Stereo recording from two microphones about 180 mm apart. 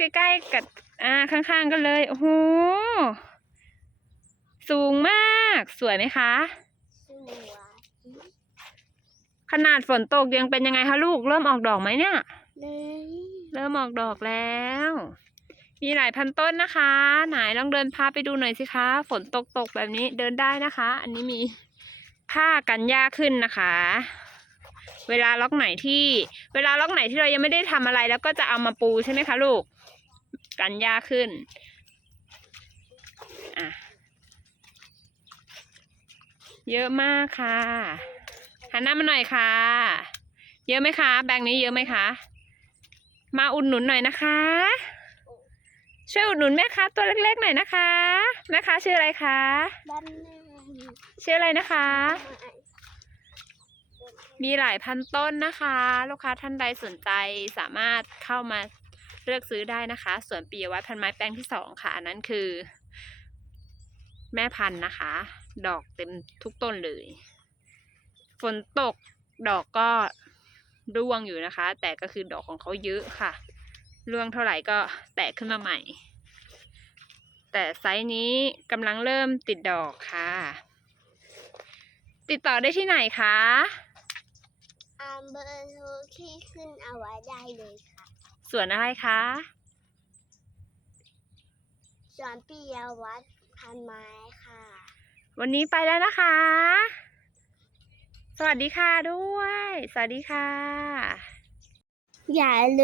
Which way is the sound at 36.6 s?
10° right (ahead or behind).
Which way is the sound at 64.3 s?
Centre (ahead or behind).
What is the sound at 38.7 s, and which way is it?
Speech, 5° right (ahead or behind).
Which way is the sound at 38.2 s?
10° left (ahead or behind).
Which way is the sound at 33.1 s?
10° right (ahead or behind).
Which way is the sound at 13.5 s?
Centre (ahead or behind).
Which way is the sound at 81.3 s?
15° right (ahead or behind).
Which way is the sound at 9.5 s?
5° left (ahead or behind).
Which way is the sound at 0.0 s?
10° left (ahead or behind).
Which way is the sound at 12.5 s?
35° right (ahead or behind).